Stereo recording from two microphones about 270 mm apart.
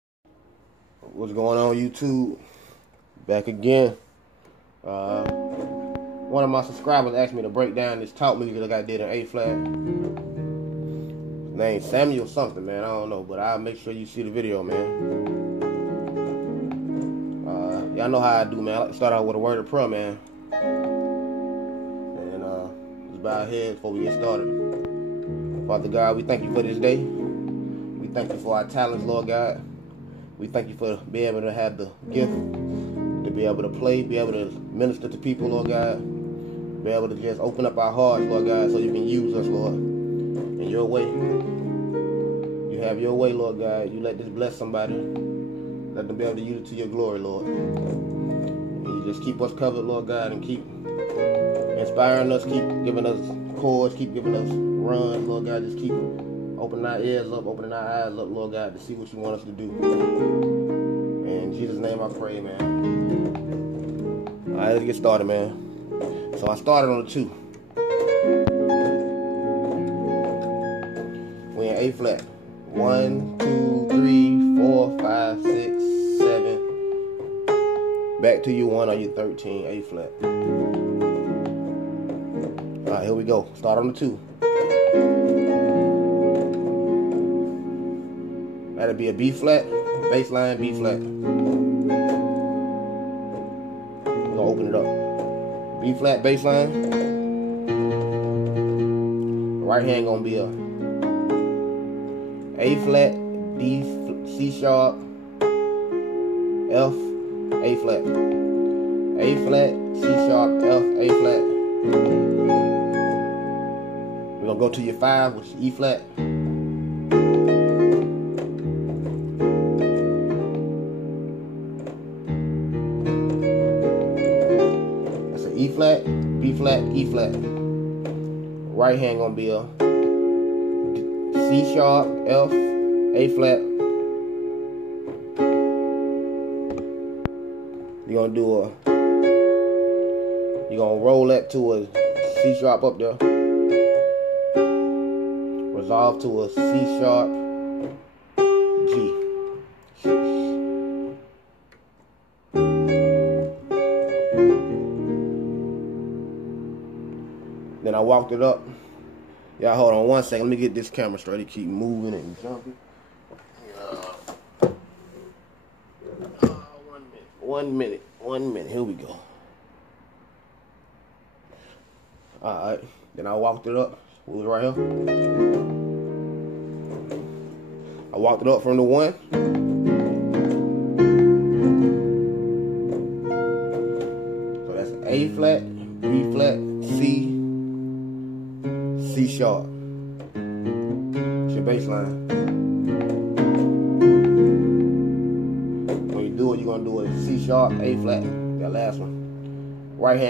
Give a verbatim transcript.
What's going on, YouTube? Back again. Uh, one of my subscribers asked me to break down this talk music that I did in A flat. His name's Samuel something, man. I don't know, but I'll make sure you see the video, man. Uh, y'all know how I do, man. I like to start out with a word of prayer, man. And uh, let's bow our heads before we get started. Father God, we thank you for this day. We thank you for our talents, Lord God. We thank you for being able to have the gift to be able to play, be able to minister to people, Lord God. Be able to just open up our hearts, Lord God, so you can use us, Lord, in your way. You have your way, Lord God. You let this bless somebody. Let them be able to use it to your glory, Lord. And you just keep us covered, Lord God, and keep inspiring us, keep giving us chords, keep giving us runs, Lord God. Just keep opening our ears up, opening our eyes up, Lord God, to see what you want us to do. In Jesus' name I pray, man. Alright, let's get started, man. So I started on the two. We in A flat. One, two, three, four, five, six, seven. Back to you one on your thirteen, A flat. Alright, here we go. Start on the two. That'll be a B flat, bass line, B flat. We're gonna open it up. B flat, bass line. Right hand gonna be a A flat, D, C sharp, F, A flat. A flat, C sharp, F, A flat. We're gonna go to your five, which is E flat. E flat, B flat, E flat. Right hand gonna be a C sharp, F, A flat. You're gonna do a, you're gonna roll that to a C sharp up there. Resolve to a C sharp, G. Then I walked it up. Y'all hold on one second. Let me get this camera straight. It keep moving and jumping. Uh, uh, one minute. One minute. One minute. Here we go. Alright. Then I walked it up. What was right here? I walked it up from the one. So that's A flat, B flat, C, C sharp. It's your bass line. When you do it, you're gonna do a C sharp, A flat. That last one. Right hand.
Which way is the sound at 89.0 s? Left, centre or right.
Right.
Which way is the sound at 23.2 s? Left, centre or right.
Right.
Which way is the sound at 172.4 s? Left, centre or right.
Right.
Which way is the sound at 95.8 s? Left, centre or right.
Right.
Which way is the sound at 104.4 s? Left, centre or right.
Right.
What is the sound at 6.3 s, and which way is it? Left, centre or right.
Speech, right.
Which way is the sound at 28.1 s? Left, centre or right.
Right.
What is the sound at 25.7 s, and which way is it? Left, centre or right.
Speech, right.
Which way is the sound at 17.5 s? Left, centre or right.
Right.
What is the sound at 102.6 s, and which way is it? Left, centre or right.
Speech, right.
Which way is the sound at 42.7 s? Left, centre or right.
Right.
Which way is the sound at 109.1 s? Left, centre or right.
Right.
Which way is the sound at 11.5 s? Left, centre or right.
Right.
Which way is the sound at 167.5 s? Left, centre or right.
Centre.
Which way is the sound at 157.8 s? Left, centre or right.
Right.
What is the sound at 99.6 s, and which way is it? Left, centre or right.
Speech, right.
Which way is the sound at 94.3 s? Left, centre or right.
Right.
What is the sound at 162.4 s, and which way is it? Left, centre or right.
Speech, centre.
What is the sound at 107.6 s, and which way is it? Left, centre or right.
Speech, right.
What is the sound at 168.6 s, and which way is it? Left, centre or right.
Speech, centre.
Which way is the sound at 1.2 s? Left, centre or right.
Right.